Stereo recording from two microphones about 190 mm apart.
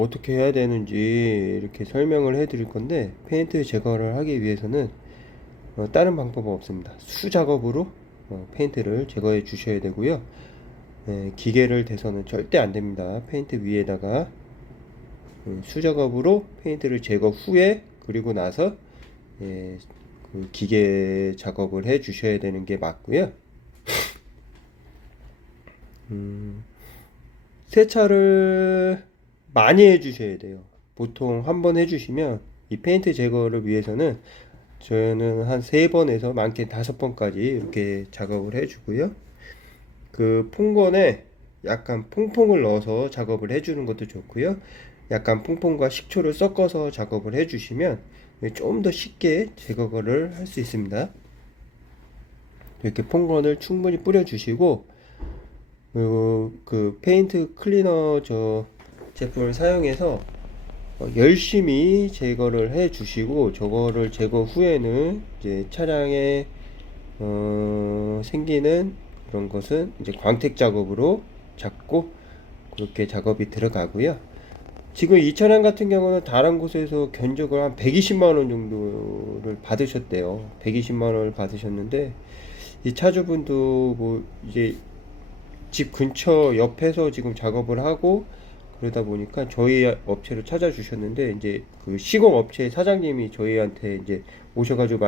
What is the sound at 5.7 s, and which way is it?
Speech, 30° left (ahead or behind).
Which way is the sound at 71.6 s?
35° left (ahead or behind).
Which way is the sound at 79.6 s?
30° left (ahead or behind).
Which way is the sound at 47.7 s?
40° left (ahead or behind).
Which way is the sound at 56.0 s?
30° left (ahead or behind).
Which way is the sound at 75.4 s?
35° left (ahead or behind).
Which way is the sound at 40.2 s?
45° left (ahead or behind).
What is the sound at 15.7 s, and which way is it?
Speech, 30° left (ahead or behind).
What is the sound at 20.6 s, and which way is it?
Speech, 30° left (ahead or behind).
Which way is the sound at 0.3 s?
30° left (ahead or behind).